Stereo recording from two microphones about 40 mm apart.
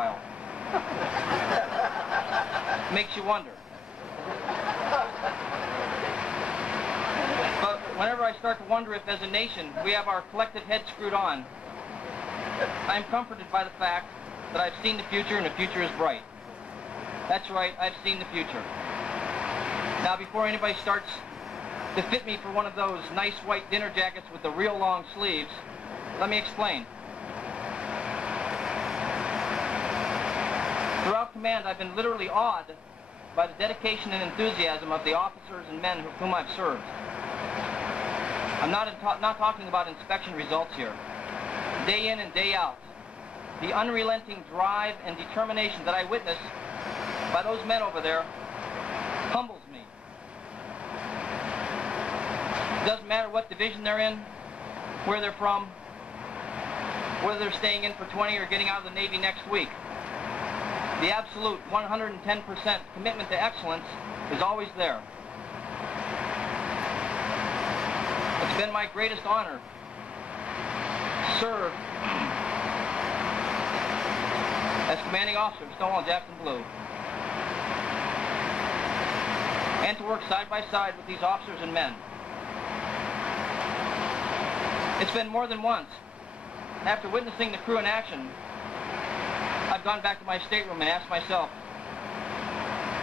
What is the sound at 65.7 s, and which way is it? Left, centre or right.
Vehicle, right.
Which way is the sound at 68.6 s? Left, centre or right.
Right.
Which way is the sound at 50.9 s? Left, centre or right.
Right.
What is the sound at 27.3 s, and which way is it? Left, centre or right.
Vehicle, right.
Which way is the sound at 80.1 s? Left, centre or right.
Right.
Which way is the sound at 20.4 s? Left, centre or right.
Centre.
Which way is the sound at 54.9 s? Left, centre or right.
Right.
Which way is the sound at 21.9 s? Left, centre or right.
Right.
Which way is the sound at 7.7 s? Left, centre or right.
Right.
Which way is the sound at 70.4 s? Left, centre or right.
Right.